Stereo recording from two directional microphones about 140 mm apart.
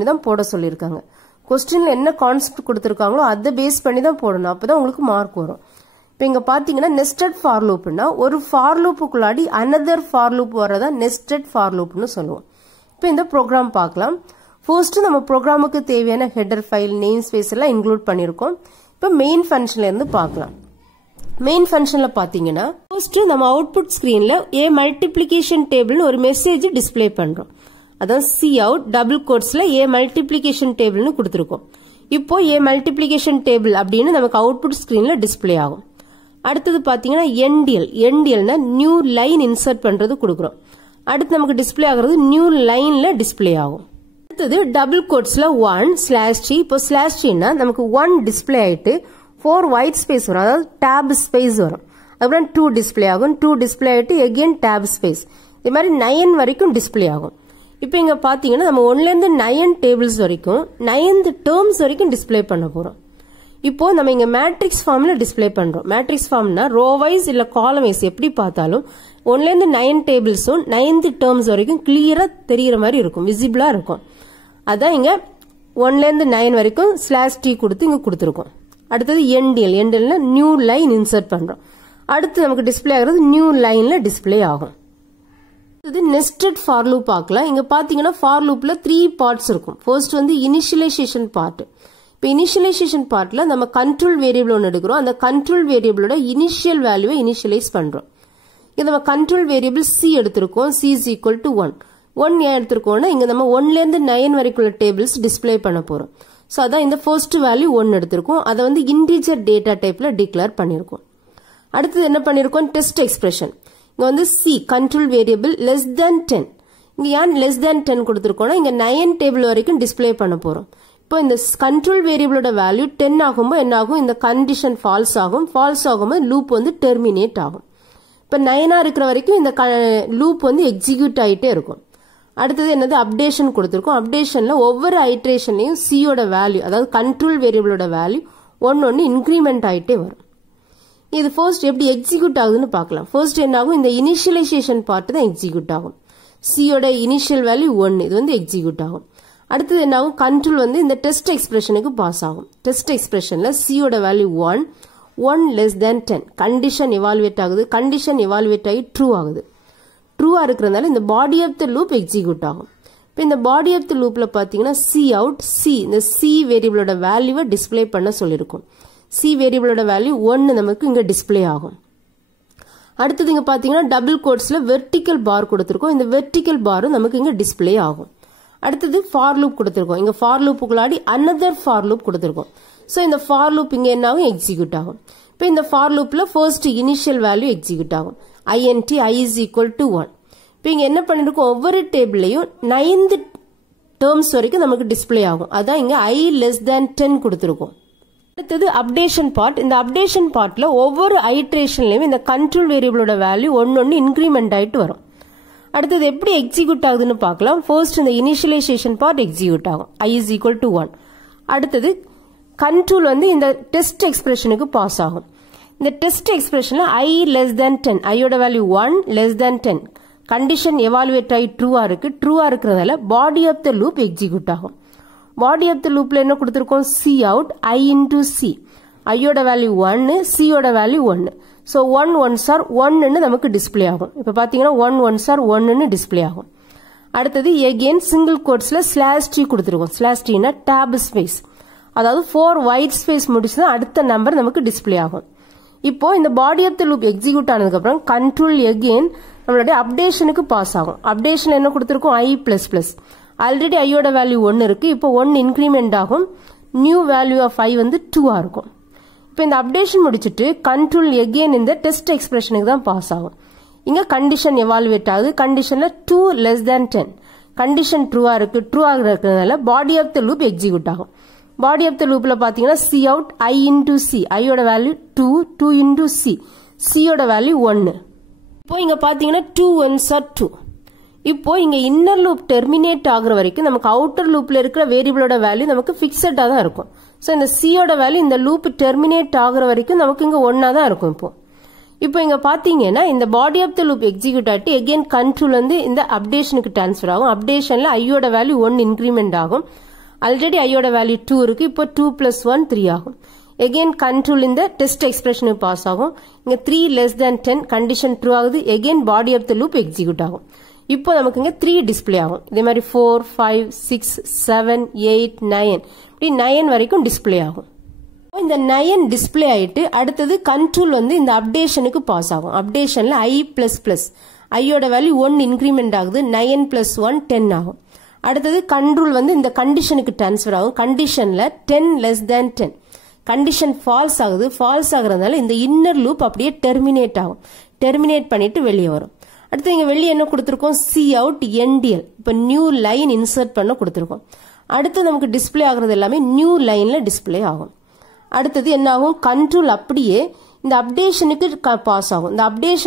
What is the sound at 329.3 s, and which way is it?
A woman's voice, 35° right (ahead or behind).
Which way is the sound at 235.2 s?
30° right (ahead or behind).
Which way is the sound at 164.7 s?
35° right (ahead or behind).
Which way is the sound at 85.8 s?
35° right (ahead or behind).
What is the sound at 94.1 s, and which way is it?
A woman's voice, 35° right (ahead or behind).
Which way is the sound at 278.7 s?
45° right (ahead or behind).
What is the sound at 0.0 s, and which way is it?
A woman's voice, 25° right (ahead or behind).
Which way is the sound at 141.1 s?
35° right (ahead or behind).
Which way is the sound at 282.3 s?
35° right (ahead or behind).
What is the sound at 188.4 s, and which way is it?
A woman's voice, 40° right (ahead or behind).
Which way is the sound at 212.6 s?
35° right (ahead or behind).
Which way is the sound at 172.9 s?
35° right (ahead or behind).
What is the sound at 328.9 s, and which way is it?
A woman's voice, 25° right (ahead or behind).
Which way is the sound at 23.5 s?
45° right (ahead or behind).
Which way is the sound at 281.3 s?
40° right (ahead or behind).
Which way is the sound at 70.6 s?
40° right (ahead or behind).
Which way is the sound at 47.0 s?
35° right (ahead or behind).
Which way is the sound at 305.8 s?
30° right (ahead or behind).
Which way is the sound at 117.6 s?
35° right (ahead or behind).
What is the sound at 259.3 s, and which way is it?
A woman's voice, 35° right (ahead or behind).